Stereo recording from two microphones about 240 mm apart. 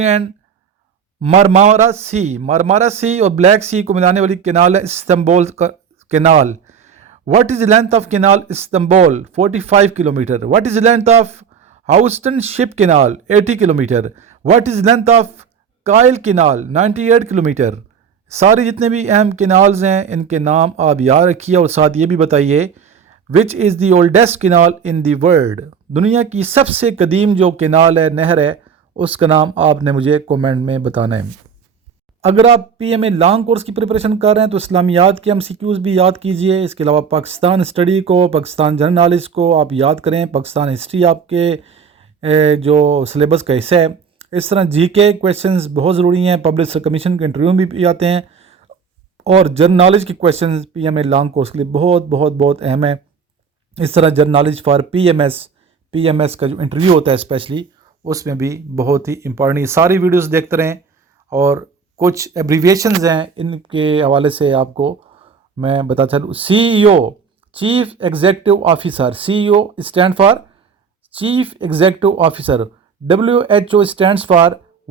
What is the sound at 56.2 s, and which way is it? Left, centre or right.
Speech, right.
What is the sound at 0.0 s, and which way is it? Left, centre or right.
A man's voice, right.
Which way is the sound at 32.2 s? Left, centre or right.
Right.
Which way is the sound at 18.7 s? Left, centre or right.
Right.